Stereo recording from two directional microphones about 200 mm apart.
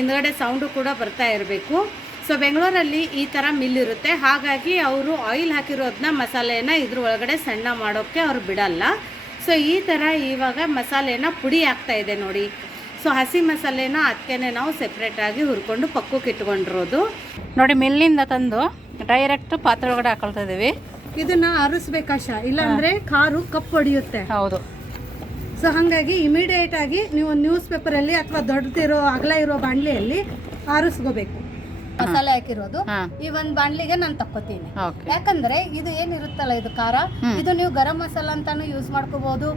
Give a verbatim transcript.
ಹಿಂದ್ಗಡೆ ಸೌಂಡು ಕೂಡ ಬರ್ತಾ ಇರಬೇಕು. ಸೊ ಬೆಂಗಳೂರಲ್ಲಿ ಈ ಥರ ಮಿಲ್ ಇರುತ್ತೆ, ಹಾಗಾಗಿ ಅವರು ಆಯಿಲ್ ಹಾಕಿರೋದನ್ನ ಮಸಾಲೆನ ಇದ್ರ ಒಳಗಡೆ ಸಣ್ಣ ಮಾಡೋಕ್ಕೆ ಅವ್ರು ಬಿಡಲ್ಲ. ಸೊ ಈ ಥರ ಇವಾಗ ಮಸಾಲೆನ ಪುಡಿ ಆಗ್ತಾ ಇದೆ ನೋಡಿ. ಸೊ ಹಸಿ ಮಸಾಲೆನ ಅದಕ್ಕೇ ನಾವು ಸೆಪ್ರೇಟಾಗಿ ಹುರ್ಕೊಂಡು ಪಕ್ಕಕ್ಕೆ ಇಟ್ಕೊಂಡಿರೋದು ನೋಡಿ. ಮಿಲ್ಲಿಂದ ತಂದು ಡೈರೆಕ್ಟ್ ಪಾತ್ರೆ ಒಳಗಡೆ ಹಾಕೊಳ್ತಾ ಇದೀವಿ. ಇದನ್ನ ಅರಿಸ್ಬೇಕಾಶ, ಇಲ್ಲಾಂದ್ರೆ ಕಾರು ಕಪ್ಪು ಹೊಡಿಯುತ್ತೆ. ಹೌದು. ಸೊ ಹಾಗಾಗಿ ಇಮಿಡಿಯೇಟ್ ಆಗಿ ನೀವು ನ್ಯೂಸ್ ಪೇಪರಲ್ಲಿ ಅಥವಾ ದೊಡ್ಡದಿರೋ ಅಗಲ ಇರೋ ಬಾಣಲಿಯಲ್ಲಿ ಆರಿಸ್ಕೋಬೇಕು. ಮಸಾಲೆ ಹಾಕಿರೋದು ಈ ಒಂದ್ ಬಾಣ್ಲಿಗೆ ನಾನು ತಕ್ಕೋತೀನಿ. ಯಾಕಂದ್ರೆ ಇದು ಏನಿರುತ್ತಲ್ಲ ಇದು ಖಾರ, ಇದು ನೀವು ಗರಂ ಮಸಾಲ ಅಂತಾನು ಯೂಸ್ ಮಾಡ್ಕೋಬಹುದು,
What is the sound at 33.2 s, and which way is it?
A woman's voice, 25° left (ahead or behind).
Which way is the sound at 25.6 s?
10° left (ahead or behind).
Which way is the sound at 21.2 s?
20° left (ahead or behind).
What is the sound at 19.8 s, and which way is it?
A woman's voice, centre (ahead or behind).